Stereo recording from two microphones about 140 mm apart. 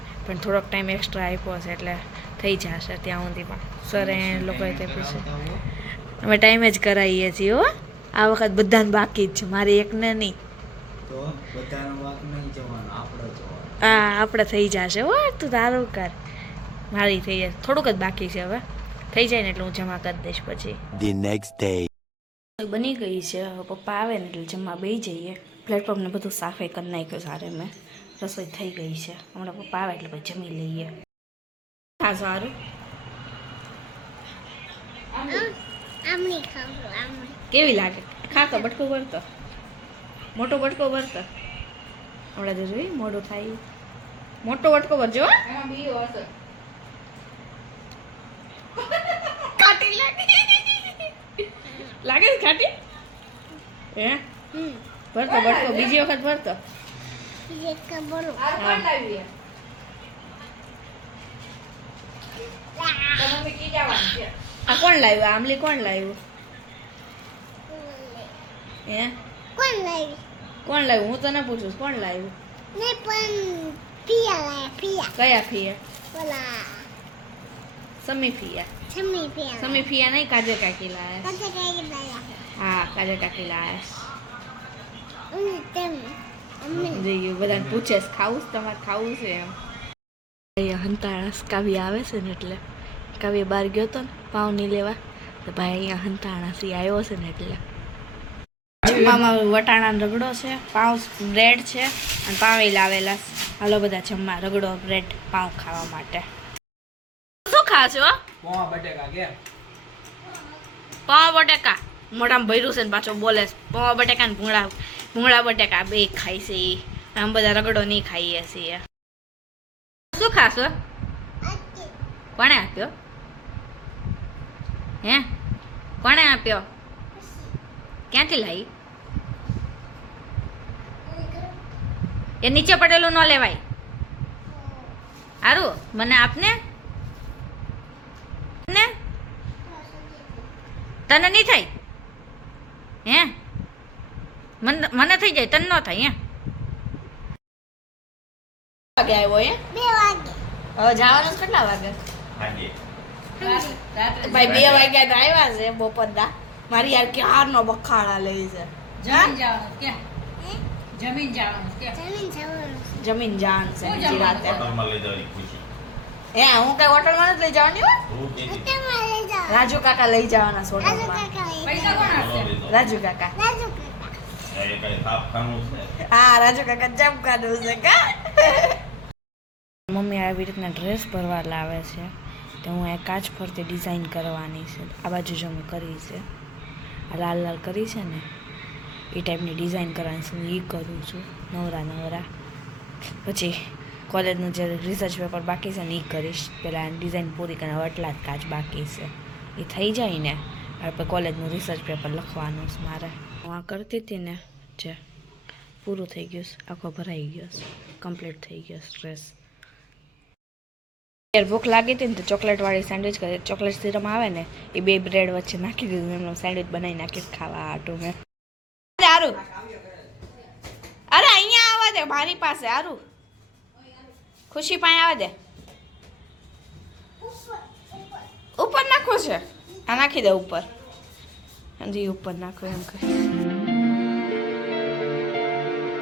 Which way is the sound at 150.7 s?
45° left (ahead or behind).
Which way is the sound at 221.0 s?
Centre (ahead or behind).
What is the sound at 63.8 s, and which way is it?
A child's voice, 10° left (ahead or behind).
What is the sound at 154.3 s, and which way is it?
A woman's voice, 55° left (ahead or behind).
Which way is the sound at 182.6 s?
Centre (ahead or behind).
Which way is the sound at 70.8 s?
20° right (ahead or behind).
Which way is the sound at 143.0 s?
10° left (ahead or behind).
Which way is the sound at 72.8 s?
5° left (ahead or behind).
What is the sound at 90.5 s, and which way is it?
Speech, 5° right (ahead or behind).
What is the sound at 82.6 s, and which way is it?
Speech, 30° right (ahead or behind).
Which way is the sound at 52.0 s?
20° right (ahead or behind).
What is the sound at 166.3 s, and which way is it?
A woman's voice, 55° left (ahead or behind).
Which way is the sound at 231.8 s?
Centre (ahead or behind).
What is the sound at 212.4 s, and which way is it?
Speech, 10° right (ahead or behind).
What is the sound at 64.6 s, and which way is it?
A woman's voice, 35° right (ahead or behind).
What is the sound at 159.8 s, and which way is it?
A woman's voice, 90° right.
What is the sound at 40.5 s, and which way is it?
A woman's voice, 20° right (ahead or behind).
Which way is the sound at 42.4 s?
30° right (ahead or behind).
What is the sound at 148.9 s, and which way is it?
A woman's voice, 45° left (ahead or behind).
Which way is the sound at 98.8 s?
Centre (ahead or behind).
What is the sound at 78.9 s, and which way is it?
A child's voice, 10° left (ahead or behind).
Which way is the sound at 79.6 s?
25° right (ahead or behind).